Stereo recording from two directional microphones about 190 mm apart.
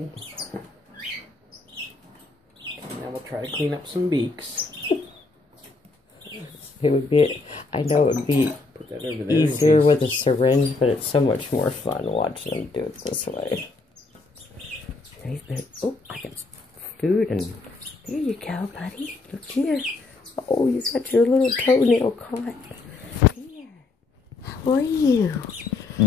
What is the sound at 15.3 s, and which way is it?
Speech, 5° left (ahead or behind).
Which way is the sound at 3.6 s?
20° right (ahead or behind).